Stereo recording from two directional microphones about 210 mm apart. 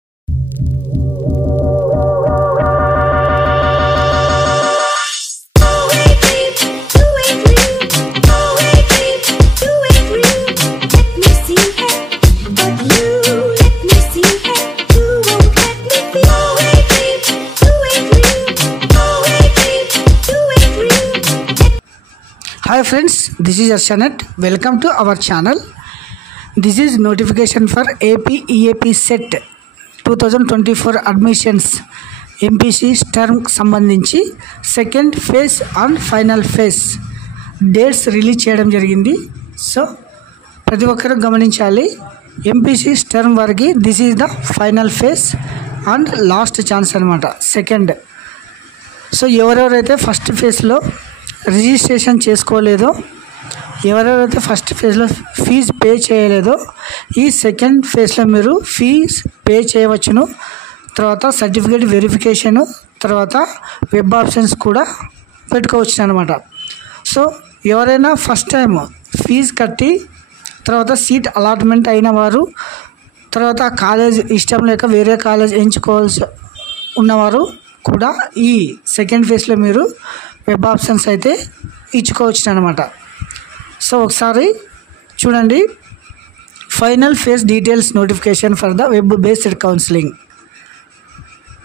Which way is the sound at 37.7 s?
55° right (ahead or behind).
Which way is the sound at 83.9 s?
55° right (ahead or behind).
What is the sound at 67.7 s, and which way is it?
Speech, 55° right (ahead or behind).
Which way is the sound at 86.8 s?
55° right (ahead or behind).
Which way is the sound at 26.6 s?
55° right (ahead or behind).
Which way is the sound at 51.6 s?
55° right (ahead or behind).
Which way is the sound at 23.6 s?
55° right (ahead or behind).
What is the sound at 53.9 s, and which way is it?
Speech, 55° right (ahead or behind).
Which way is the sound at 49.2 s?
55° right (ahead or behind).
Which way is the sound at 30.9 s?
50° right (ahead or behind).